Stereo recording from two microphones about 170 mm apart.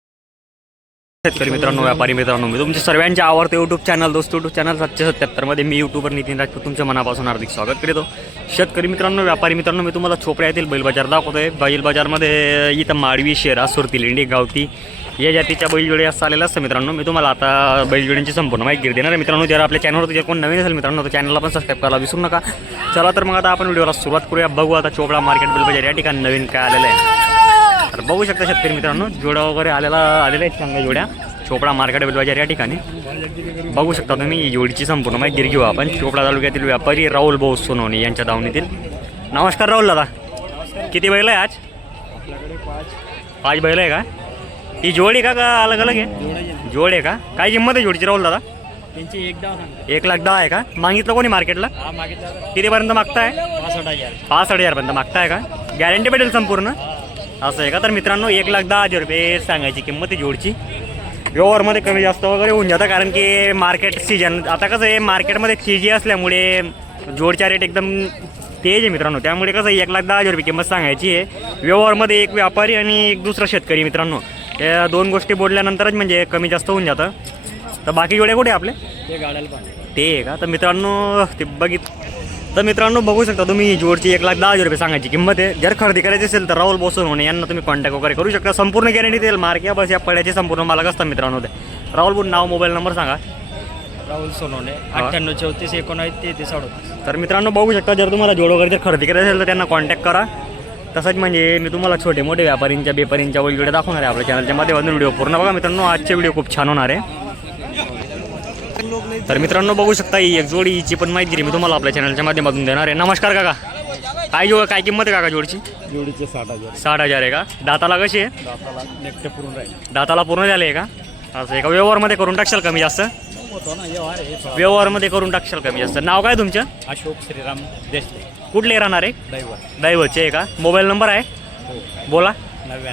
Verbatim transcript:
शेतकरी मित्रांनो, व्यापारी मित्रांनो, मी तुमचे सर्वांचे आवडते यूट्यूब चॅनल दोस्त यूट्यूब चॅनल सातशे सत्याहत्तरमध्ये मी यूट्यूबर नितीन राजपूत तुमच्या मनापासून हार्दिक स्वागत करतो. शेतकरी मित्रांनो, व्यापारी मित्रांनो, मी तुम्हाला चोपड्या येथील बैल बाजार दाखवतोय. बैल बाजारमध्ये इथं माडवी, शेरा, सुरती, लेंडी, गावती या जातीच्या बैलजोडी असं आलेलं असतं. मित्रांनो, मी तुम्हाला आता बैलजोड्यांची संपूर्ण माहिती देणार आहे. मित्रांनो, जर आपल्या चॅनलवर जर कोण नवीन असेल मित्रांनो, तर चॅनलला पण सबस्क्राईब करायला विसरू नका. चला तर मग आता आपण व्हिडिओला सुरुवात करूया. बघू आता चोपडा मार्केट बैल बाजार या ठिकाणी नवीन काय आलेलं आहे. तर बघू शकता शेतकरी मित्रांनो, जोड्या वगैरे आलेला आलेल्या आहेत चांगल्या जोड्या चोपडा मार्केट बैल बाजार या ठिकाणी बघू शकता तुम्ही. जोडीची संपूर्ण माहिती घेऊ आपण. चोपडा तालुक्यातील व्यापारी राहुल भाऊ सोनवणे यांच्या दावणीतील. नमस्कार राहुल दादा, किती बैल आहे आज? पाच बैल आहे का? ही जोडी का का अलग अलग आहे? जोड आहे का? काय किंमत आहे जोडीची राहुल दादा? त्यांची एक दहा एक लाख दहा आहे का? मागितलं कोणी मार्केटला? कितीपर्यंत मागताय? पासष्ट हजार पासष्ट हजारपर्यंत मागताय का? गॅरंटी भेटेल संपूर्ण असं आहे का? तर मित्रांनो, एक लाख दहा हजार रुपये सांगायची किंमत आहे जोडची. व्यवहारमध्ये कमी जास्त वगैरे होऊन जातं, कारण की मार्केट सीजन आता कसं आहे, मार्केटमध्ये सीजी असल्यामुळे जोडच्या रेट एकदम तेज आहे मित्रांनो. त्यामुळे कसं एक लाख दहा हजार रुपये किंमत सांगायची आहे. व्यवहारमध्ये एक व्यापारी आणि एक दुसरा शेतकरी मित्रांनो, या दोन गोष्टी बोलल्यानंतरच म्हणजे कमी जास्त होऊन जातं. तर बाकी जोड्या कुठे आपले? ते गाड्याला पण ते आहे का? तर मित्रांनो ते बघित तर मित्रांनो बघू शकता तुम्ही, जोडची एक लाख दहा हजार रुपये सांगायची किंमत आहे. जर खरेदी करायची असेल तर राहुल बोसून होणे यांना तुम्ही कॉन्टॅक्ट वगैरे करू शकता. संपूर्ण गॅरंटी देईल. मार्क या बस या पड्याचे संपूर्ण मालक असतात मित्रांनो ते. राहुल बोल, नाव मोबाईल नंबर सांगा. राहुल सोनवणे, अठ्ठ्याण्णव चौतीस एकोणावीस तेहतीस अडतीस. तर मित्रांनो बघू शकता, जर तुम्हाला जोड वगैरे जर खरेदी करायची असेल तर त्यांना कॉन्टॅक्ट करा. तसंच म्हणजे मी तुम्हाला छोटे मोठे व्यापारींच्या बेपारींच्या वगैरे दाखवणार आहे आपल्या चॅनलच्या माध्यमातून. व्हिडिओ पूर्ण बघा मित्रांनो, आजचे व्हिडिओ खूप छान होणार आहे. तर मित्रांनो बघू शकता, ही एक जोडी हिची पण माहिती मी तुम्हाला आपल्या चॅनलच्या माध्यमातून देणार आहे. नमस्कार काका, काय जोड काय किंमत आहे काका जोडची? जोडीचे साठ हजार साठ हजार आहे का? दाताला कशी आहे? दाताला नेट पूर्ण राहील. दाताला पूर्ण झाले आहे का? असं आहे का? व्यवहारमध्ये करून टाकशाल कमी जास्त? व्यवहारमध्ये करून टाकशाल कमी जास्त. नाव काय तुमचं? अशोक श्रीराम देशले. कुठले राहणार आहे? दैवत दैवतचे आहे का? मोबाईल नंबर आहे? बोला.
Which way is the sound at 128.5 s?
5° left (ahead or behind).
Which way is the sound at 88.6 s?
15° left (ahead or behind).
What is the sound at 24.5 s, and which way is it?
A man's voice, centre (ahead or behind).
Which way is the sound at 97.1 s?
20° left (ahead or behind).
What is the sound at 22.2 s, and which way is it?
A man's voice, 20° left (ahead or behind).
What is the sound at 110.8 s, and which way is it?
A man's voice, 5° right (ahead or behind).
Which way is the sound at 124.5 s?
Centre (ahead or behind).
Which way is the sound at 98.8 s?
25° left (ahead or behind).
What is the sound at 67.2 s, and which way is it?
Speech, 10° left (ahead or behind).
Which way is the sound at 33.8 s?
10° left (ahead or behind).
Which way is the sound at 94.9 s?
15° left (ahead or behind).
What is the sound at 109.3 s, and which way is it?
A man's voice, 5° right (ahead or behind).